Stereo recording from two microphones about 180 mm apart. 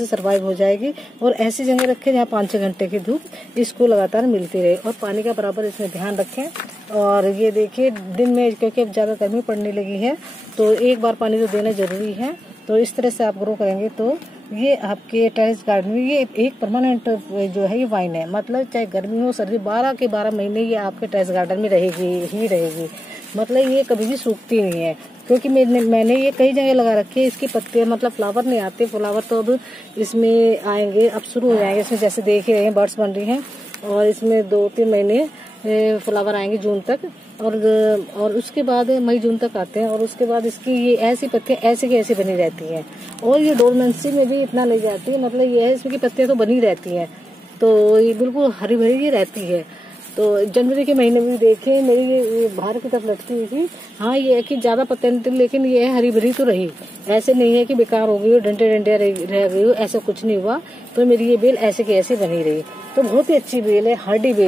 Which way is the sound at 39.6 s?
15° right (ahead or behind).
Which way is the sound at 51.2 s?
20° right (ahead or behind).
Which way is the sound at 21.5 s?
Centre (ahead or behind).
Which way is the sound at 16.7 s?
15° right (ahead or behind).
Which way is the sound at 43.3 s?
10° right (ahead or behind).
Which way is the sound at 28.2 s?
15° right (ahead or behind).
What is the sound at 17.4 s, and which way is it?
Speech, centre (ahead or behind).